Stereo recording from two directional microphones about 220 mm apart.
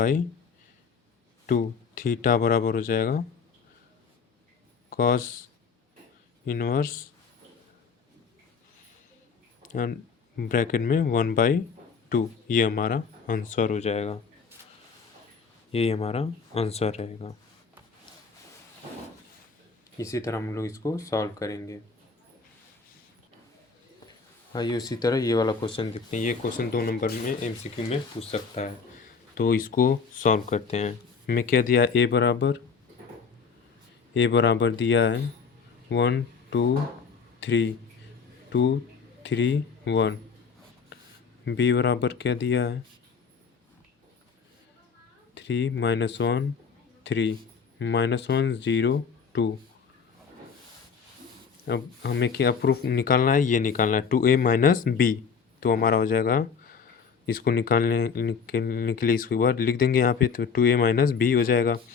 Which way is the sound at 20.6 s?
15° left (ahead or behind).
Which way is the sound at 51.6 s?
50° left (ahead or behind).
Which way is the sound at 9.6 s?
40° left (ahead or behind).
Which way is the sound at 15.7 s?
30° left (ahead or behind).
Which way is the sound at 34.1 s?
55° left (ahead or behind).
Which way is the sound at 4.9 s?
40° left (ahead or behind).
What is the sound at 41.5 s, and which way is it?
Speech, 55° left (ahead or behind).